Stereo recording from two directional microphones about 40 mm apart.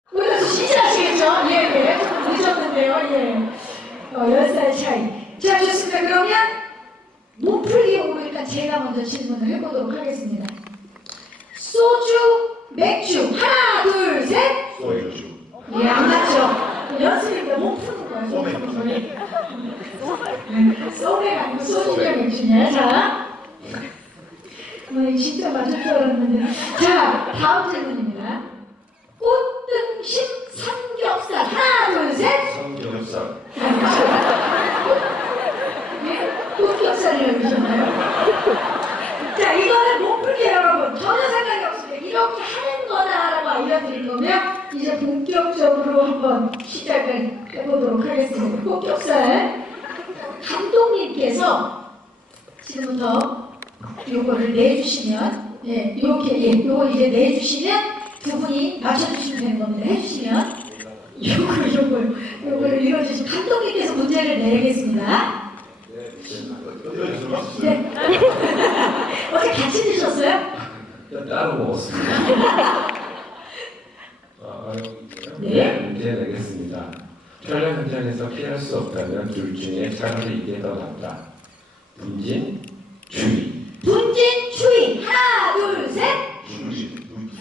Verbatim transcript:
그것도 진짜 아시겠죠? 예, 예. 늦었는데요, 예. 어, 열 살 차이. 자, 좋습니다. 그러면 몸풀기 오고 일단 제가 먼저 질문을 해보도록 하겠습니다. 소주, 맥주. 하나, 둘, 셋. 소주. 예, 안 맞죠? 연습입니다. 몸 푸는 거예요. 소맥. 소맥 아니고 소주냐 맥주냐. 자. 뭐 진짜 맞을 줄 알았는데. 자, 다음 질문입니다. 꽃등심 삼겹살. 하나, 둘, 셋. 삼겹살. 예? 꽃겹살이라고 그러셨나요? 자, 이거는 몸풀기예요, 여러분. 전혀 상관이 없습니다. 이렇게 하는 거다라고 알려드릴 거면 이제 본격적으로 한번 시작을 해보도록 하겠습니다. 꽃겹살. 감독님께서 지금부터 요거를 내주시면, 예, 요렇게, 예, 요거 이제 내주시면 두 분이 맞춰주시면 되는 겁니다. 해주시면 요거, 요거, 요거를 읽어주시면 감독님께서 문제를 내겠습니다. 네. 어제 같이 드셨어요? 따로 먹었습니다. 아, 네. 문제 내겠습니다. 촬영 현장에서 피할 수 없다면 둘 중에 차라리 이게 더 낫다. 분진, 추위. 분진, 추위. 하나, 둘, 셋. 추위.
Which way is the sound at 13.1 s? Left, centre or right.
Right.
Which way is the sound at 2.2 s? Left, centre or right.
Right.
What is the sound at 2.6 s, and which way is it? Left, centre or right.
A woman's voice, centre.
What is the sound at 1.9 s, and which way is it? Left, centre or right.
Chatter, right.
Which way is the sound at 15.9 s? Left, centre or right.
Right.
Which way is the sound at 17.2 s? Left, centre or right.
Right.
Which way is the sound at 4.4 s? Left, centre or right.
Right.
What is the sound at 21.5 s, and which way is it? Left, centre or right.
Speech, right.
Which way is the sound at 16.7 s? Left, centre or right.
Centre.